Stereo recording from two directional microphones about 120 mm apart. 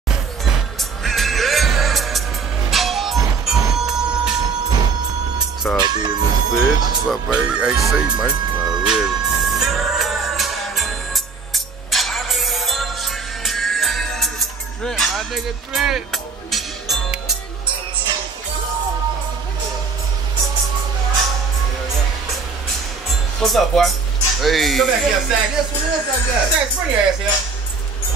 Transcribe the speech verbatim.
Top in this bitch. What's up, baby? A C, man. Already. Trent, my nigga Trent. What's up, boy? Hey. Come back here, Sack. Yes, what else I got? Sack, bring your ass here.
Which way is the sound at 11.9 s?
Centre (ahead or behind).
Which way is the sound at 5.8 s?
35° right (ahead or behind).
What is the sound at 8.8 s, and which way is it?
Music, 5° right (ahead or behind).